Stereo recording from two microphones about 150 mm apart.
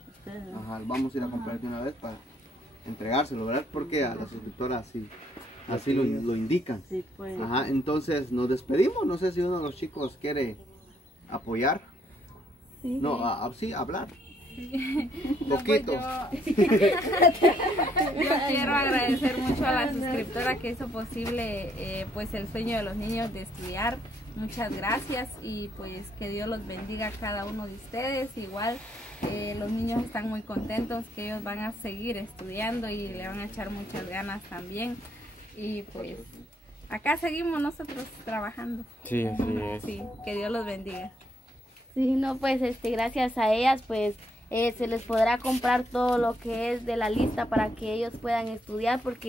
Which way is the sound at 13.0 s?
35° left (ahead or behind).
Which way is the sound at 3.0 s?
45° left (ahead or behind).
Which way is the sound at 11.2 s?
55° left (ahead or behind).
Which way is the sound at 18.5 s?
15° left (ahead or behind).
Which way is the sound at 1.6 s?
35° left (ahead or behind).